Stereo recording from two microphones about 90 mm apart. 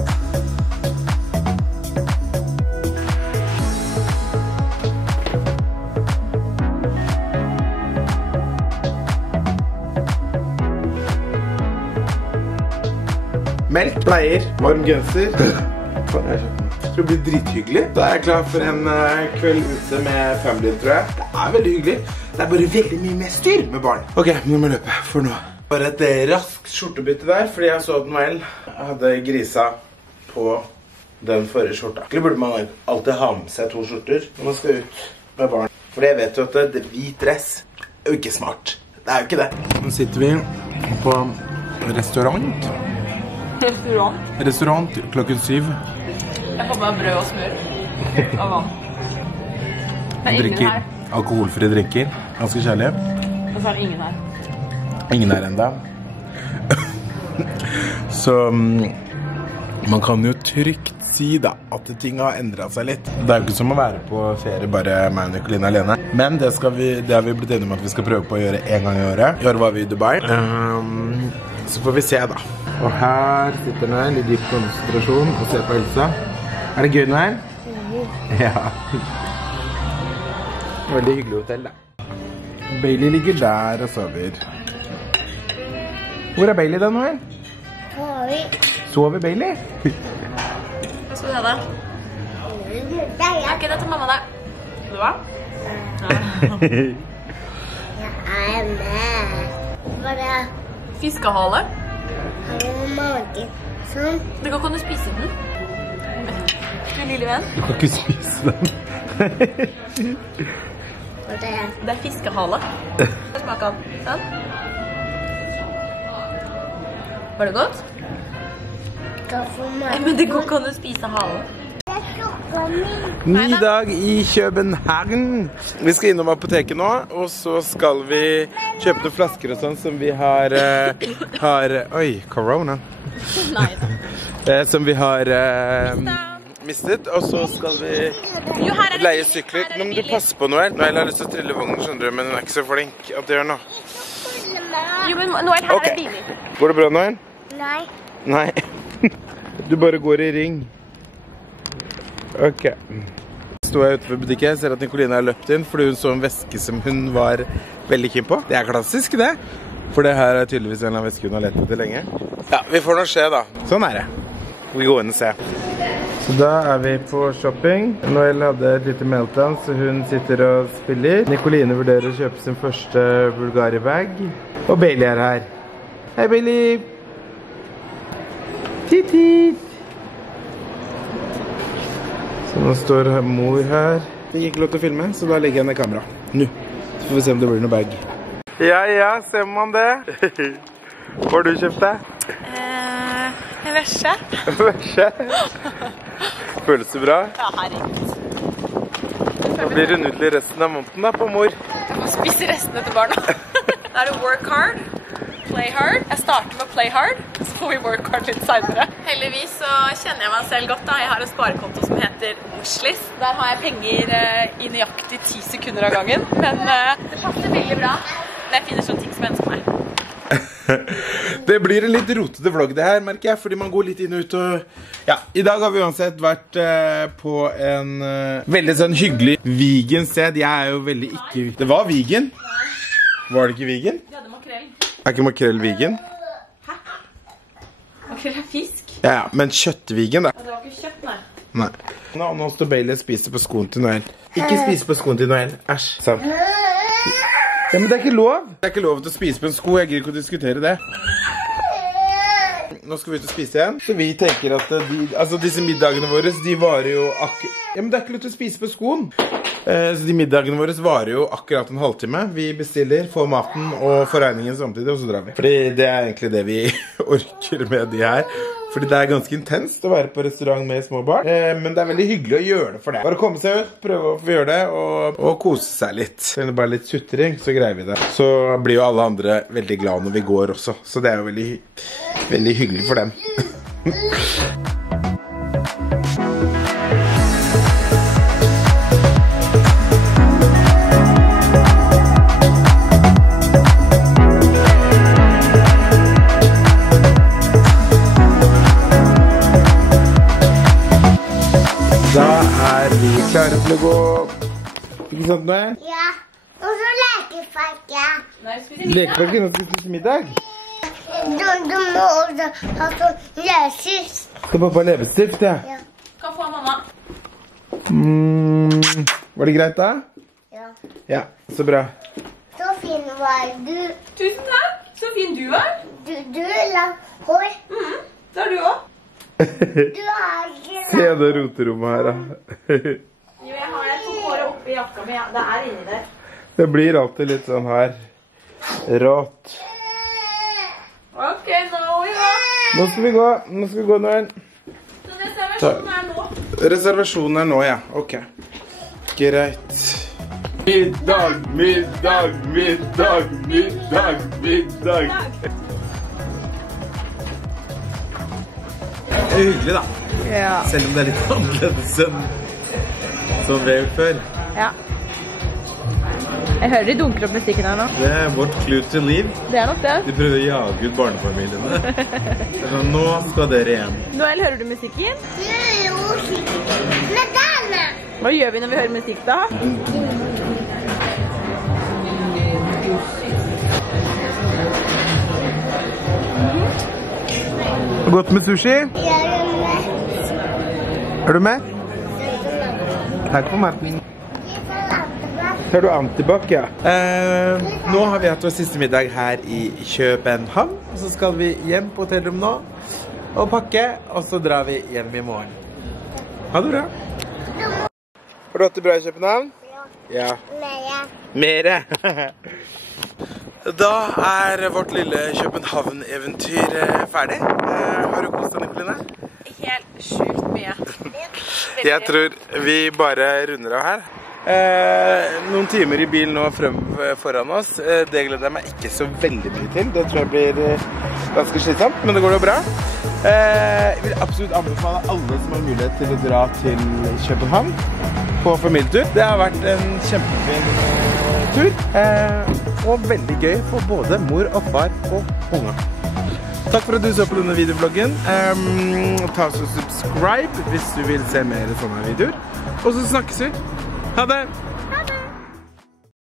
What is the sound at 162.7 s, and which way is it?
Speech, 5° right (ahead or behind).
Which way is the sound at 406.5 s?
15° right (ahead or behind).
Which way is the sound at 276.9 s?
20° left (ahead or behind).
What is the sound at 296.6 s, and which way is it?
Music, centre (ahead or behind).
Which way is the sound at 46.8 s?
20° right (ahead or behind).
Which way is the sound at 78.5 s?
15° left (ahead or behind).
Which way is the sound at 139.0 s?
15° right (ahead or behind).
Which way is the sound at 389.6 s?
20° left (ahead or behind).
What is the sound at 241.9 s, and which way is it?
Speech, 20° left (ahead or behind).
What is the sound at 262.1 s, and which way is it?
Speech, 15° left (ahead or behind).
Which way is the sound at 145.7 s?
15° right (ahead or behind).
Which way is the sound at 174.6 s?
15° right (ahead or behind).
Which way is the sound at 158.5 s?
5° right (ahead or behind).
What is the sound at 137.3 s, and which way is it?
Speech, 20° left (ahead or behind).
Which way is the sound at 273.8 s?
25° left (ahead or behind).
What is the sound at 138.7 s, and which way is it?
Speech, centre (ahead or behind).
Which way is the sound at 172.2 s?
15° left (ahead or behind).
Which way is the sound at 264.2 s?
15° left (ahead or behind).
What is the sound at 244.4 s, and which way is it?
A man's voice, 15° right (ahead or behind).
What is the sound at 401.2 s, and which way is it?
A man's voice, 20° right (ahead or behind).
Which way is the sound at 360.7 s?
20° left (ahead or behind).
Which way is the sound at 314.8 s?
20° right (ahead or behind).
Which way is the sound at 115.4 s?
20° left (ahead or behind).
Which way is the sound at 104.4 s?
15° right (ahead or behind).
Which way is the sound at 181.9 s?
20° left (ahead or behind).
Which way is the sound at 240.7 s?
20° right (ahead or behind).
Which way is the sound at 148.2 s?
10° right (ahead or behind).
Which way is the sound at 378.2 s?
25° right (ahead or behind).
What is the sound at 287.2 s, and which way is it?
Music, centre (ahead or behind).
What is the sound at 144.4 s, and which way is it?
Chatter, 20° left (ahead or behind).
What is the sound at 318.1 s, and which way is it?
A child's voice, 10° right (ahead or behind).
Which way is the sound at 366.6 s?
15° right (ahead or behind).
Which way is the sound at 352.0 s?
20° right (ahead or behind).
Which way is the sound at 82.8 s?
20° right (ahead or behind).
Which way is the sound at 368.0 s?
20° left (ahead or behind).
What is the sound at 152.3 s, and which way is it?
Speech, 20° right (ahead or behind).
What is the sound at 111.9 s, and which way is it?
A woman's voice, 20° right (ahead or behind).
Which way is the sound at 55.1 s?
20° right (ahead or behind).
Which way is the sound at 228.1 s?
5° left (ahead or behind).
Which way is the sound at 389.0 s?
15° left (ahead or behind).